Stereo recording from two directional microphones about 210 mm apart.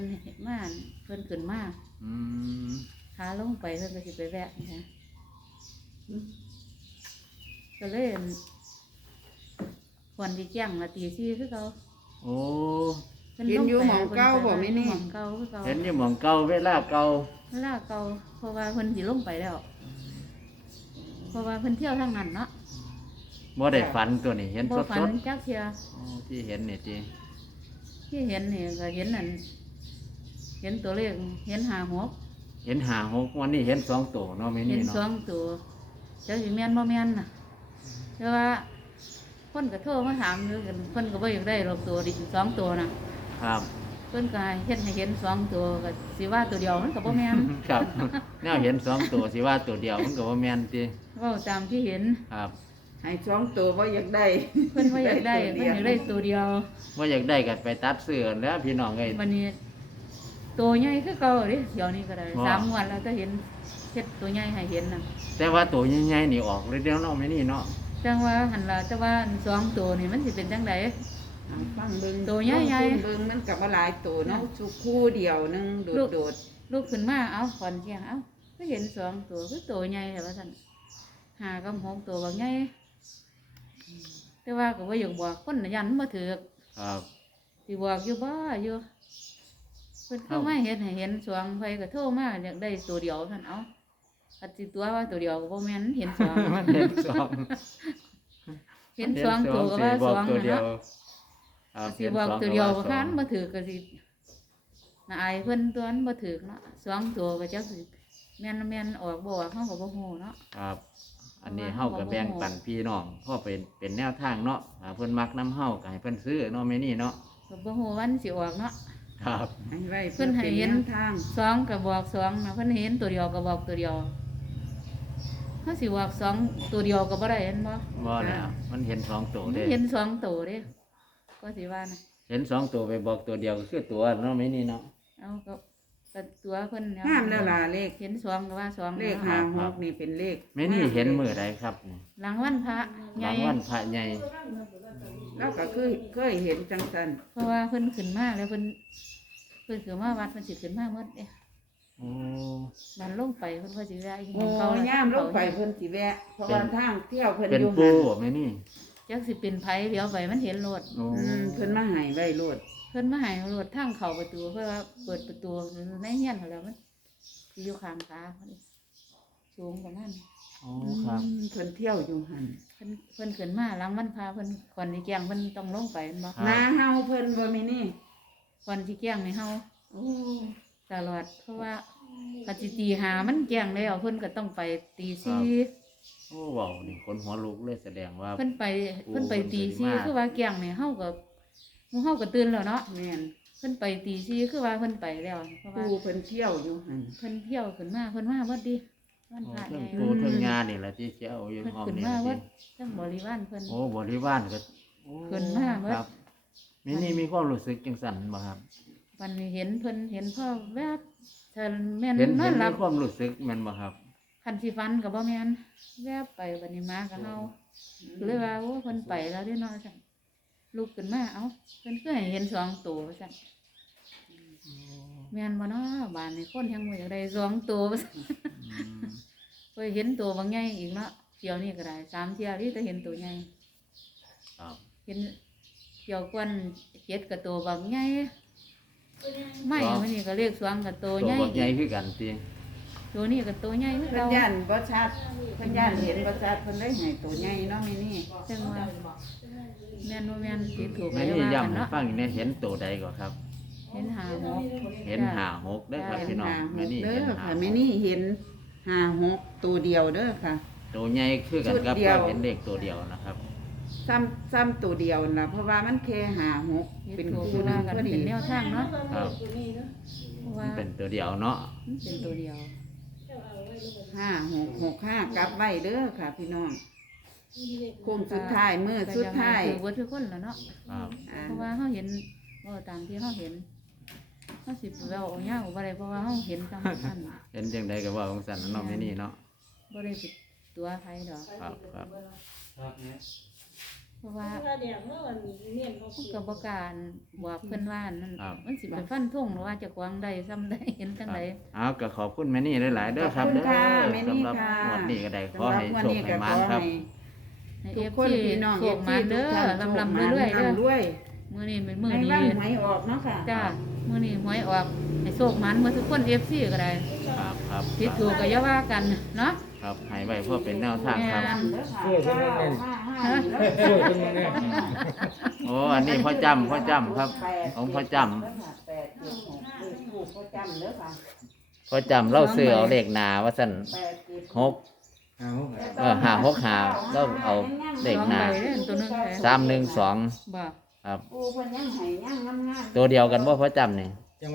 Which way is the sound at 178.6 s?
Centre (ahead or behind).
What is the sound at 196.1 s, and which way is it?
Speech, 50° right (ahead or behind).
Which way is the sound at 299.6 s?
Centre (ahead or behind).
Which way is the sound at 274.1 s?
45° right (ahead or behind).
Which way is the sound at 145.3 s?
50° right (ahead or behind).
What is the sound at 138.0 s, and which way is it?
A woman's voice, centre (ahead or behind).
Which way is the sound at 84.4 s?
Centre (ahead or behind).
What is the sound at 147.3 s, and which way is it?
A woman's voice, centre (ahead or behind).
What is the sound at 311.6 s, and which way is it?
A woman's voice, 5° left (ahead or behind).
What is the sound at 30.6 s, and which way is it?
A woman's voice, 5° right (ahead or behind).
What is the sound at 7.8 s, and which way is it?
Speech, 5° right (ahead or behind).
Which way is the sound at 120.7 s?
50° right (ahead or behind).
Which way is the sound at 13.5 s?
45° right (ahead or behind).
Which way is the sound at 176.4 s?
55° right (ahead or behind).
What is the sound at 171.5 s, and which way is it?
Speech, 50° right (ahead or behind).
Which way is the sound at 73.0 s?
50° right (ahead or behind).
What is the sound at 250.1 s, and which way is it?
Speech, centre (ahead or behind).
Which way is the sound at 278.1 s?
45° right (ahead or behind).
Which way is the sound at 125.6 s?
Centre (ahead or behind).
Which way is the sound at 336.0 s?
Centre (ahead or behind).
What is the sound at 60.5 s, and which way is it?
Speech, 5° right (ahead or behind).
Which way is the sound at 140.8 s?
Centre (ahead or behind).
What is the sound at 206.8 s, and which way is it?
Speech, 5° right (ahead or behind).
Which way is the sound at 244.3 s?
40° right (ahead or behind).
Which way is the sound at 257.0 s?
40° right (ahead or behind).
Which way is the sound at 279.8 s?
Centre (ahead or behind).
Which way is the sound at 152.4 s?
Centre (ahead or behind).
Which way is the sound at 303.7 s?
40° right (ahead or behind).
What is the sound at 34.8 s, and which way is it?
A woman's voice, 5° right (ahead or behind).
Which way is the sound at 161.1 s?
50° right (ahead or behind).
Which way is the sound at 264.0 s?
45° right (ahead or behind).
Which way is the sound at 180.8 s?
Centre (ahead or behind).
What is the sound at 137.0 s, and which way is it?
Speech, 45° right (ahead or behind).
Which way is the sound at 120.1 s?
Centre (ahead or behind).